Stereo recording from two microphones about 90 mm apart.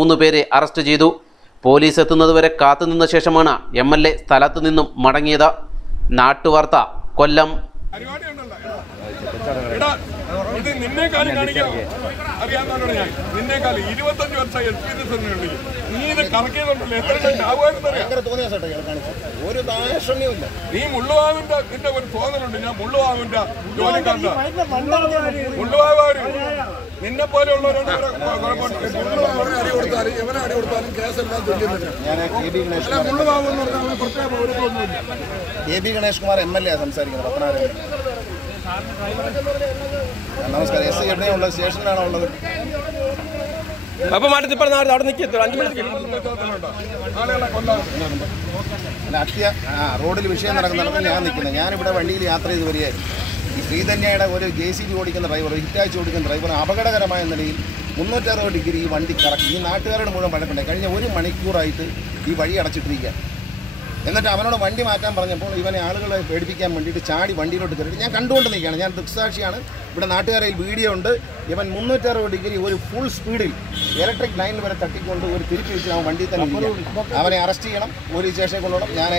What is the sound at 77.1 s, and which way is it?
Speech, 45° right (ahead or behind).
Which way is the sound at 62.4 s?
40° right (ahead or behind).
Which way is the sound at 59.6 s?
45° right (ahead or behind).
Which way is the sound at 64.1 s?
45° right (ahead or behind).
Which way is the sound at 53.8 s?
35° right (ahead or behind).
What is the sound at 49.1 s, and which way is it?
A man's voice, 30° right (ahead or behind).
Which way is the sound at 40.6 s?
35° right (ahead or behind).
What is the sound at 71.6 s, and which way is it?
Speech, 25° right (ahead or behind).